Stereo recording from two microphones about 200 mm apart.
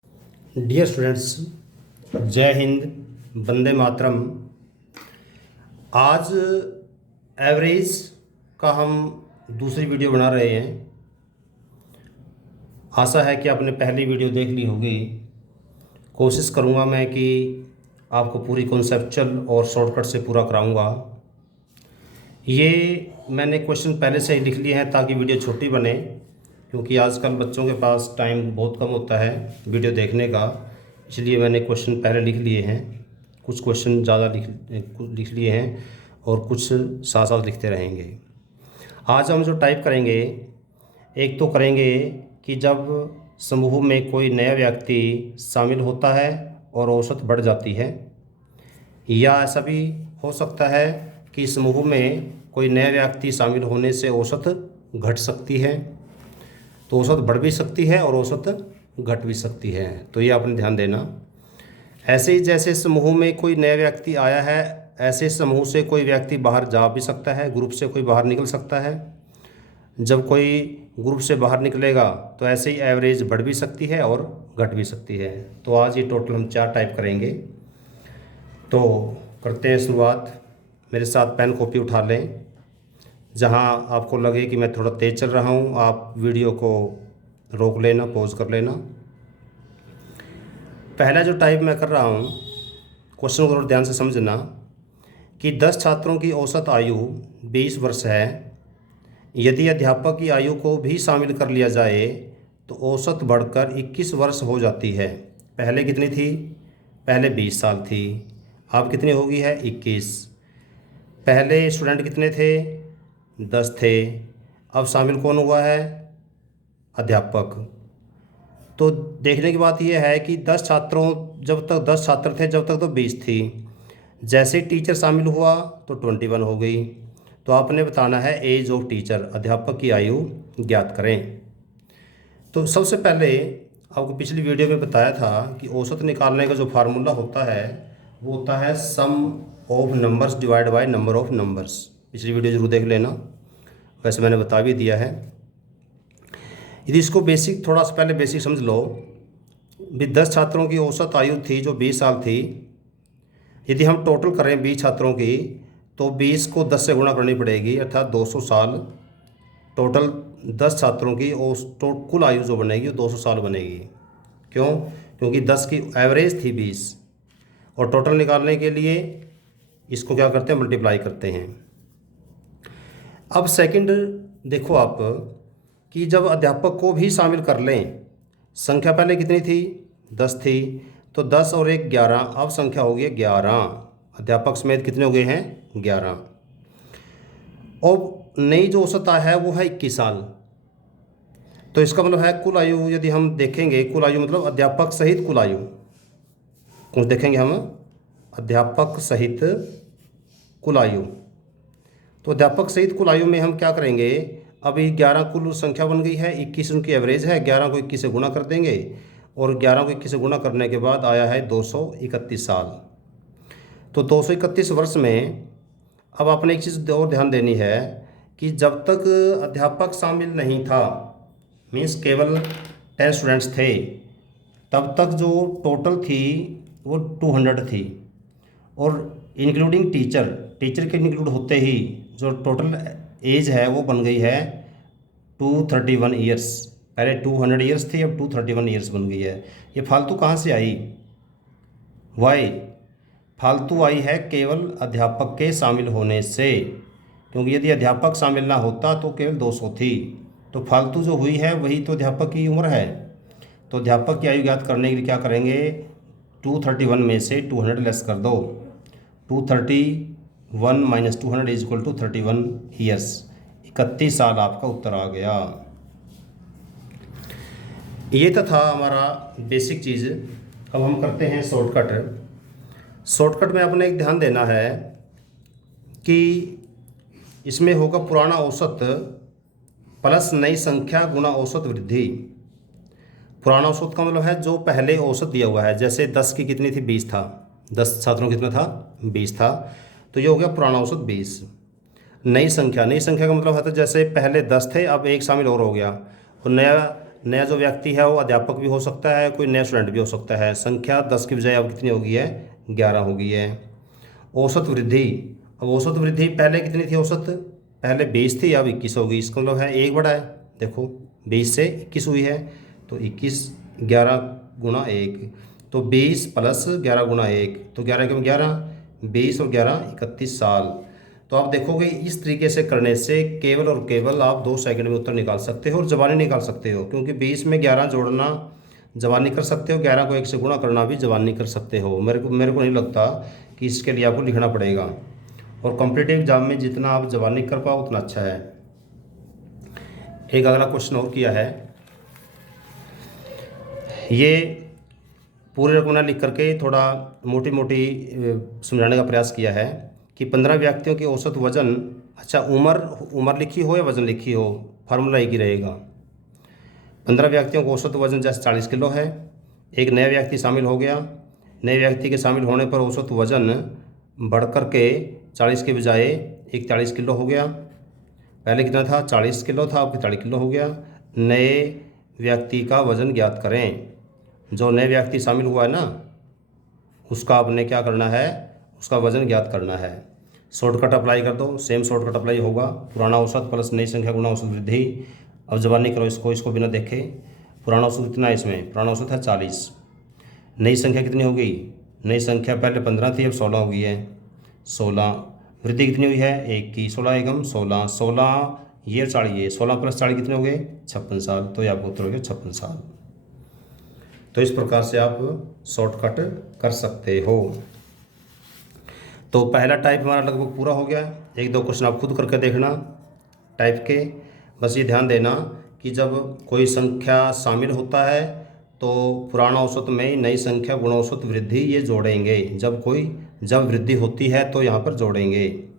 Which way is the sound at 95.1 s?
55° right (ahead or behind).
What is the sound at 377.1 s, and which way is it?
A man's voice, 50° right (ahead or behind).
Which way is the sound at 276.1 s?
50° right (ahead or behind).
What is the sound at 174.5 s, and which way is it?
A man's voice, 55° right (ahead or behind).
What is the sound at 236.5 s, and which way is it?
Speech, 50° right (ahead or behind).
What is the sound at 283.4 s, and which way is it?
A man's voice, 55° right (ahead or behind).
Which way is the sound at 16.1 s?
55° right (ahead or behind).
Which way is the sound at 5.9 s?
55° right (ahead or behind).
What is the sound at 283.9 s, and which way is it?
A man's voice, 55° right (ahead or behind).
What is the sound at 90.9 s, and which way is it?
Speech, 55° right (ahead or behind).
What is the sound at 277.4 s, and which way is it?
A man's voice, 50° right (ahead or behind).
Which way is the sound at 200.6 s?
50° right (ahead or behind).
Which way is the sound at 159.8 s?
55° right (ahead or behind).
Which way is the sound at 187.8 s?
55° right (ahead or behind).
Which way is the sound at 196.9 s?
50° right (ahead or behind).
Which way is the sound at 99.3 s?
55° right (ahead or behind).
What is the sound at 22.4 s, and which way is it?
A man's voice, 55° right (ahead or behind).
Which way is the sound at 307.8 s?
55° right (ahead or behind).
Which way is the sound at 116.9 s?
50° right (ahead or behind).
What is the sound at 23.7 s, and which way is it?
A man's voice, 50° right (ahead or behind).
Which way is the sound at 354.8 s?
50° right (ahead or behind).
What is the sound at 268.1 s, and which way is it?
Speech, 55° right (ahead or behind).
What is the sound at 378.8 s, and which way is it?
Speech, 50° right (ahead or behind).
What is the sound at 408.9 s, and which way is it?
A man's voice, 55° right (ahead or behind).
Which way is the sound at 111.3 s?
50° right (ahead or behind).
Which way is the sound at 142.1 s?
55° right (ahead or behind).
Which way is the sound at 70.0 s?
55° right (ahead or behind).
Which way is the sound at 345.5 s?
50° right (ahead or behind).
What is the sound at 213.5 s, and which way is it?
A man's voice, 55° right (ahead or behind).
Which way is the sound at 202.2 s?
50° right (ahead or behind).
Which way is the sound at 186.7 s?
55° right (ahead or behind).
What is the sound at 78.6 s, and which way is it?
Speech, 50° right (ahead or behind).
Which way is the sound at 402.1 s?
45° right (ahead or behind).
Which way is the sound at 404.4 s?
55° right (ahead or behind).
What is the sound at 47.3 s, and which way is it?
Speech, 45° right (ahead or behind).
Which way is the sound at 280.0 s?
55° right (ahead or behind).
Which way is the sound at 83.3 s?
55° right (ahead or behind).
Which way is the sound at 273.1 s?
55° right (ahead or behind).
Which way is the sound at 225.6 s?
45° right (ahead or behind).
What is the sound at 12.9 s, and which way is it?
A man's voice, 55° right (ahead or behind).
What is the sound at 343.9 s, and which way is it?
A man's voice, 50° right (ahead or behind).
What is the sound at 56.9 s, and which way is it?
Speech, 55° right (ahead or behind).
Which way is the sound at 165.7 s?
55° right (ahead or behind).